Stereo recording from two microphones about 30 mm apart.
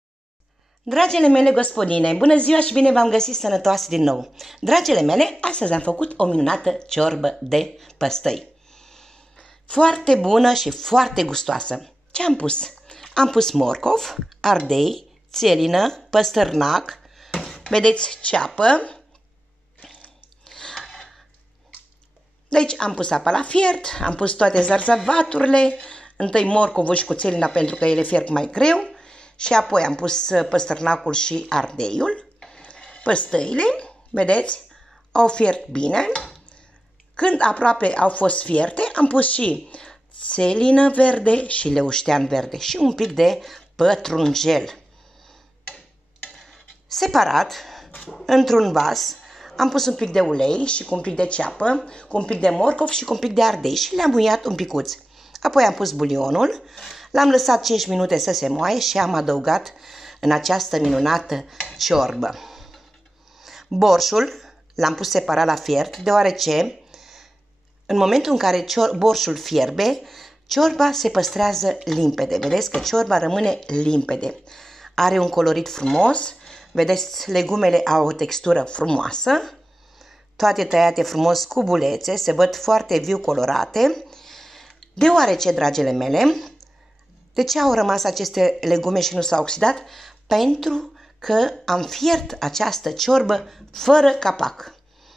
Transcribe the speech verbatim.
Dragile mele gospodine, bună ziua și bine v-am găsit sănătoase din nou. Dragile mele, astăzi am făcut o minunată ciorbă de păstăi. Foarte bună și foarte gustoasă. Ce am pus? Am pus morcov, ardei, țelină, păstărnac, vedeți, ceapă. Deci am pus apa la fiert, am pus toate zarzavaturile, întâi morcovul și cu țelina pentru că ele fierb mai greu și apoi am pus păstărnacul și ardeiul. Păstăile, vedeți, au fiert bine. Când aproape au fost fierte, am pus și țelină verde și leuștean verde și un pic de pătrunjel. Separat, într-un vas, am pus un pic de ulei și cu un pic de ceapă, cu un pic de morcov și cu un pic de ardei și le-am muiat un picuț. Apoi am pus bulionul, l-am lăsat cinci minute să se moaie și am adăugat în această minunată ciorbă. Borșul l-am pus separat la fiert, deoarece în momentul în care borșul fierbe, ciorba se păstrează limpede. Vedeți că ciorba rămâne limpede. Are un colorit frumos. Vedeți, legumele au o textură frumoasă. Toate tăiate frumos cu bulețe. Se văd foarte viu colorate. Deoarece, dragile mele, de ce au rămas aceste legume și nu s-au oxidat? Pentru că am fiert această ciorbă fără capac.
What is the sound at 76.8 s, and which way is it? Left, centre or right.
Speech, centre.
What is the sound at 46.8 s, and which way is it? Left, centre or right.
Speech, centre.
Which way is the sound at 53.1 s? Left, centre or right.
Centre.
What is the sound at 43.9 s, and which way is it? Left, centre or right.
Speech, centre.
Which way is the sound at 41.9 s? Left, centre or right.
Centre.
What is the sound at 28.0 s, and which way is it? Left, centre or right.
Speech, left.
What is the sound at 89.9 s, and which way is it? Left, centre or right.
Speech, centre.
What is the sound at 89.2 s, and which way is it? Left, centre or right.
Speech, left.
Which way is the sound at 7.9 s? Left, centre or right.
Centre.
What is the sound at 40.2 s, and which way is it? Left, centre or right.
Speech, left.